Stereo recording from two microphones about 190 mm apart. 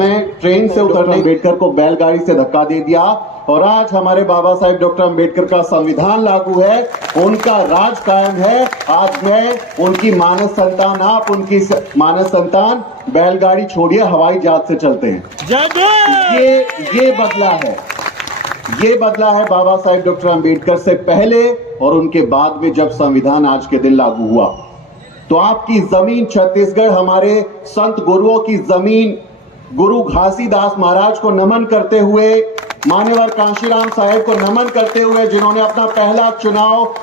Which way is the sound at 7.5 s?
35° left (ahead or behind).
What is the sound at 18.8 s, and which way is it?
Speech, 35° left (ahead or behind).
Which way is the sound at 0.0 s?
35° left (ahead or behind).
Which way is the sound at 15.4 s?
30° right (ahead or behind).